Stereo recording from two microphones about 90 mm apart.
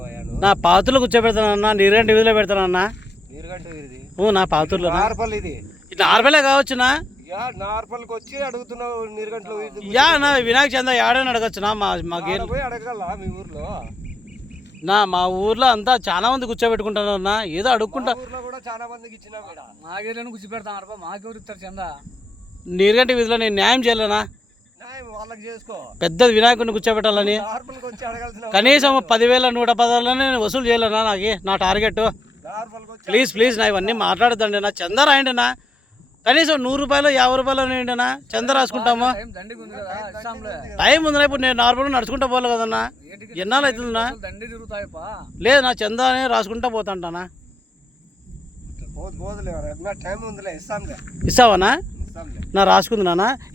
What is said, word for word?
నా పాతులు కూర్చోబెడతానన్నా, నీరుగంట వీధిలో పెడతానన్నా. నా పాతుల్లో నార్పల్ ఇది నార్పలే కావచ్చునా? నార్పల్కి వచ్చి అడుగుతున్నావు నీరుగంటలో? యా నా వినాయక చంద ఏడని అడగచ్చునా? మా మాకు అడగాల మీ ఊర్లో? నా మా ఊర్లో అంతా చాలా మంది కూర్చోబెట్టుకుంటాను అన్న, ఏదో అడుక్కుంటా. చాలా మందికి ఇచ్చిన మాకేళ్ళని కూర్చోబెడతాను, మాకెవరు ఇస్తారు చందా? నీరుగంట వీధిలో నేను న్యాయం చేయలేనా? వాళ్ళకి చేసుకో, పెద్దది వినాయకుడిని కూర్చోబెట్టాలని కనీసం పదివేల నూట పదాలని నేను వసూలు చేయలేనా? నాకు నా టార్గెట్. ప్లీజ్ ప్లీజ్ నా ఇవన్నీ మాట్లాడదండి నా. చంద రాయండి నా, కనీసం నూరు రూపాయలు యాభై రూపాయలు వేయండి నా, చంద రాసుకుంటాము. టైం ఉందినా, ఇప్పుడు నేను నార్మల్గా నడుచుకుంటా పోవాలి కదన్నా. ఎన్నాళ్ళు అవుతుందినా? లేదు నా చంద అని రాసుకుంటా పోతాంటానా. ఇస్తావానా? నా రాసుకుంది నానా.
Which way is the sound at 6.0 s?
5° right (ahead or behind).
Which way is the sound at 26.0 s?
10° right (ahead or behind).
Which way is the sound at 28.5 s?
5° right (ahead or behind).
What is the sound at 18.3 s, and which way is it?
Speech, 50° right (ahead or behind).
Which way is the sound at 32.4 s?
35° right (ahead or behind).